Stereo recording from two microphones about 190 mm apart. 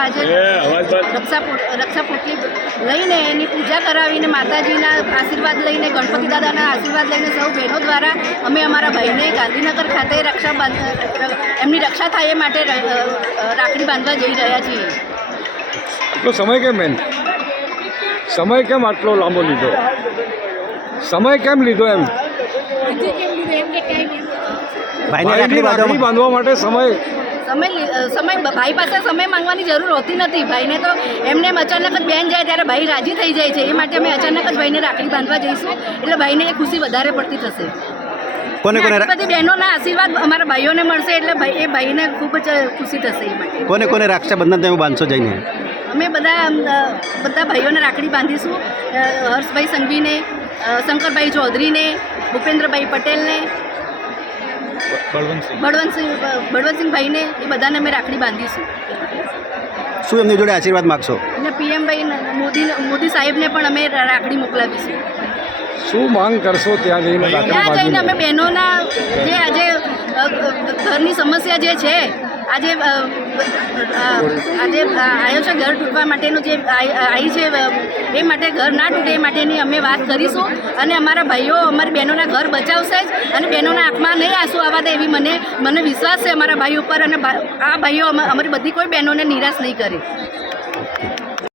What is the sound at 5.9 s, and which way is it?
A woman's voice, 20° right (ahead or behind).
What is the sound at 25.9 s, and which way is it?
A man's voice, 15° left (ahead or behind).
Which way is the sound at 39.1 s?
Centre (ahead or behind).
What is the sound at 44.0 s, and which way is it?
Speech, 15° right (ahead or behind).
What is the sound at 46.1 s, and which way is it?
A woman's voice, centre (ahead or behind).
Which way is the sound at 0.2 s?
40° left (ahead or behind).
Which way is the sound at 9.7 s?
20° right (ahead or behind).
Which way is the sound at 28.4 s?
5° right (ahead or behind).